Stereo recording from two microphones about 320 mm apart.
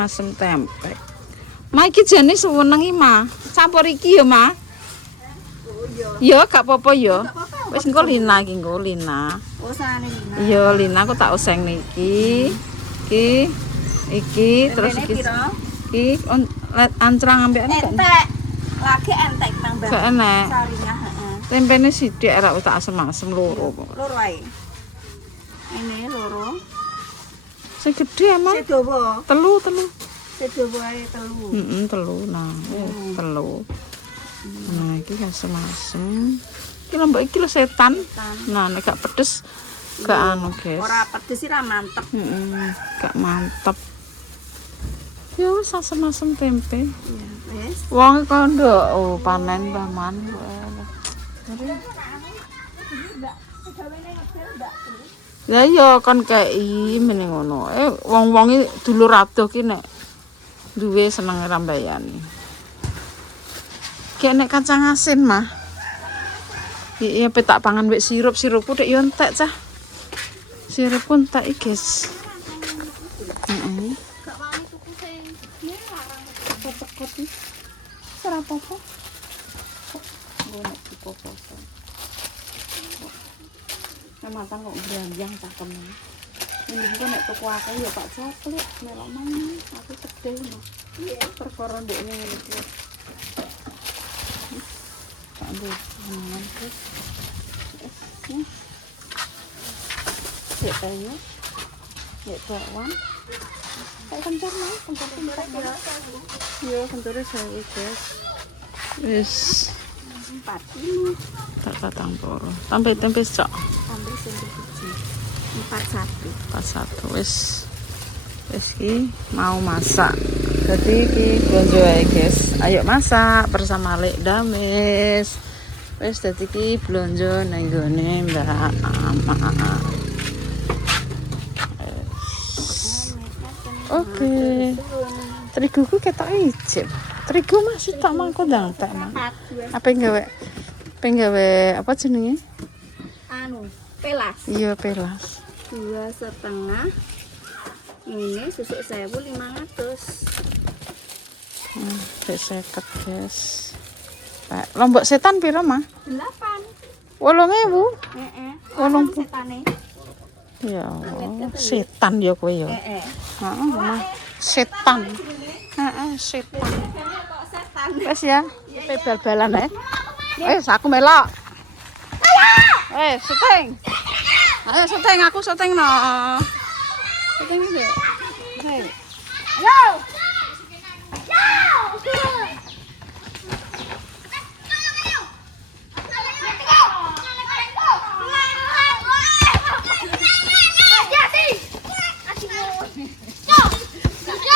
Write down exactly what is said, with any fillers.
Asam tempe. Ma iki jane seneng iki, Ma. Campur iki ya, Ma. Oh iya. Ya, gak apa-apa ya. Wis engko Lina iki engko Lina. Oh, sane Lina. Iya, Lina aku tak oseng niki. Iki iki terus iki. Iki ancrang ambek entek. Lagi entek tambah. Gak enek. Saringah, heeh. Tempene sithik ora tak asem-asem loro kok. Loro ae. Ini loro. Sing gedhe ama. Sing dawa. Telu, telu. Sing dawa ae telu. Heeh, telu. Nah, hmm. telu. Hmm. Nah, iki asem-asem. Iki lombok iki lho setan. setan. Nah, nek gak pedes gak iya. anu, guys. Ora pedes sih ra mantep. Heeh, gak mantep. Ya wis asem-asem tempe. Iya, wis. Wong kondo oh panen paman. Ya iya kon kei meneng ngono. Eh wong-wonge dulur adoh ki nek duwe seneng rambayani. Ki nek kacang asin mah. Iki ape tak pangan wek sirup, sirupku dek yo entek cah. Sirupku entek iki, guys. Heeh. Gak wani tuku sing iki larang cepet-cepet iki. Ora apa-apa. Ngono apa-apa. Matang kok beranjang cakemnya. Ini juga nek tuku akeh ya Pak Coklat, melok mangan. Aku sedih lho. Iya, perkara ndekne ngene iki. Tak ambil mangan terus. Eh. Sik ayo. Ya bawang. Tak kencur lah, kencur ya. Iya, kencure saya, guys. Wis empat ini. Tak patang poro. Tambah tempe cok. Tambah tempe biji. empat satu. empat satu wis. Wis ki mau masak. Jadi ki blonjo ae, guys. Ayo masak bersama Lek Damis. Wis dadi ki blonjo nang gone Mbak Ama. Oke. Teriguku ketok ijib. Terigu masih tak mangko ndang tak mah. Apa gawe? Penggawe apa jenenge? Anu, pelas. Iya, pelas. Dua setengah. Ini susuk sewu lima ratus. Hmm, seket, guys. Pak, lombok setan piro, Mah? delapan. wolong ewu. Heeh. wolong setane. Ya Allah, setan ya kowe ya. Heeh. Heeh, Mah. Setan. Heeh, setan. Setan. Wes ya, bal-balan ae. Wes aku melok. Eh, syuting. Ayo syuting, aku syuting no. Syuting iki. Hei. Ayo.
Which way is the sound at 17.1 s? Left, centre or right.
Centre.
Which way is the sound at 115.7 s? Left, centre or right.
Centre.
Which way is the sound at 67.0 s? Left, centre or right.
Left.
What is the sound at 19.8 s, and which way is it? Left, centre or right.
Speech, centre.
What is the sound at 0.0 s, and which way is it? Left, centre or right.
Speech, left.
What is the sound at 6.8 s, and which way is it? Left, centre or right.
Speech, centre.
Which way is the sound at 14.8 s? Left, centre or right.
Centre.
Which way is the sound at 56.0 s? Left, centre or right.
Centre.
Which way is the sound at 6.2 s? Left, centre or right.
Left.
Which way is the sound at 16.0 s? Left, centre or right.
Left.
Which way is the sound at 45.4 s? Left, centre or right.
Centre.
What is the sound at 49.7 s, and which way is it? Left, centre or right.
Speech, centre.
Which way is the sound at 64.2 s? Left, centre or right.
Centre.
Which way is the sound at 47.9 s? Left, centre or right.
Centre.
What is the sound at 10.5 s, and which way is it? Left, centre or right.
Speech, centre.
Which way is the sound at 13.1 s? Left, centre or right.
Left.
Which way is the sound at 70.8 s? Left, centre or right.
Centre.